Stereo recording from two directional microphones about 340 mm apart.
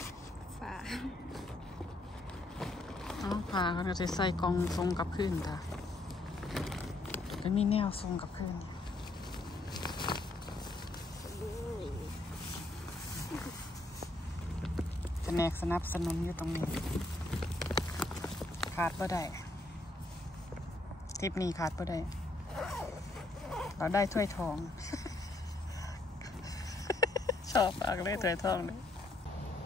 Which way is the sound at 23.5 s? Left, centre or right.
Centre.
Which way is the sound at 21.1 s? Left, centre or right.
Centre.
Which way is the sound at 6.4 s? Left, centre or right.
Centre.